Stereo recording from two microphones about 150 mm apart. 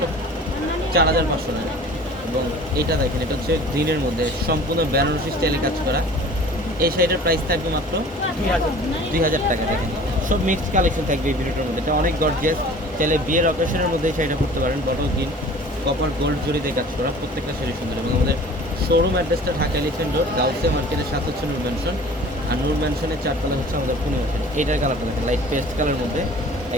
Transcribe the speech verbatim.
চার হাজার পাঁচশো টাকা। এবং এইটা দেখেন, এটা হচ্ছে গ্রিনের মধ্যে সম্পূর্ণ বেনারসি স্টাইলে কাজ করা। এই শাড়িটার প্রাইস থাকবে মাত্র দুই হাজার দুই হাজার টাকা। দেখেন সব মিক্স কালেকশন থাকবে এই ভিডিওটার মধ্যে। এটা অনেক গর্জিয়াস, চাইলে বিয়ের অকেশনের মধ্যে এই শাড়িটা পরতে পারেন। বটল গ্রিন কপার গোল্ড জড়িতে কাজ করা, প্রত্যেকটা শাড়ি সুন্দর। এবং আমাদের শোরুম অ্যাড্রেসটা ঢাকা এলিফ্যান্ট রোড, গাউসিয়া মার্কেটের সাথে হচ্ছে নূর ম্যানশন, আর নূর ম্যানশনের চারতলা হচ্ছে আমাদের পূর্ণিমা শাড়ি। এইটার কালারটা দেখেন লাইট পেস্ট কালারের মধ্যে।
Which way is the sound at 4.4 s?
90° right.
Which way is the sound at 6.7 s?
80° right.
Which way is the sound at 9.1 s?
65° right (ahead or behind).